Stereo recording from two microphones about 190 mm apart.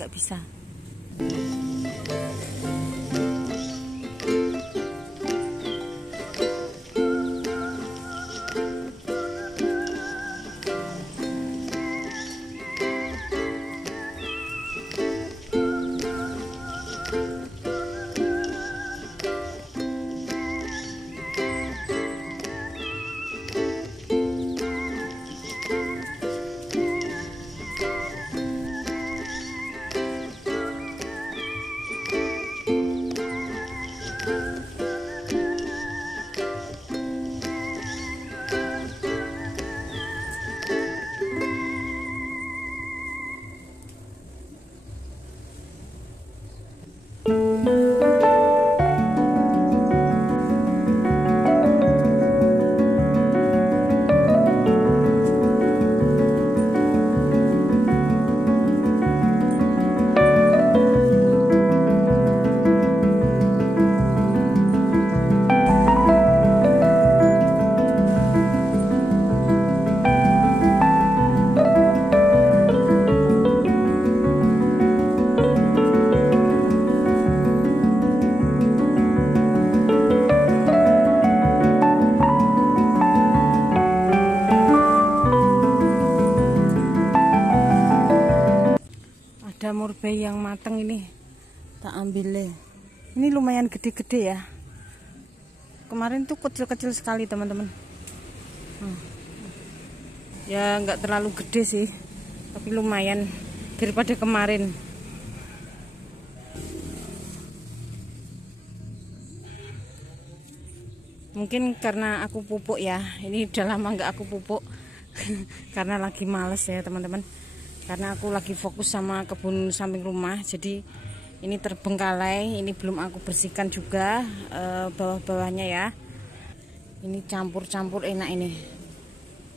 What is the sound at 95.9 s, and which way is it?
Speech, 5° right (ahead or behind).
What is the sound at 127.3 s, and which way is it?
Speech, 5° right (ahead or behind).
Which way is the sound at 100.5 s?
Centre (ahead or behind).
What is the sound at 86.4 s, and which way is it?
Music, centre (ahead or behind).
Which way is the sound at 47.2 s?
Centre (ahead or behind).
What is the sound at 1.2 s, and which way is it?
Music, centre (ahead or behind).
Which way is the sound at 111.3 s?
5° left (ahead or behind).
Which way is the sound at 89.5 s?
5° right (ahead or behind).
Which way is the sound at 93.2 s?
10° right (ahead or behind).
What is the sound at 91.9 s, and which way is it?
Speech, 25° right (ahead or behind).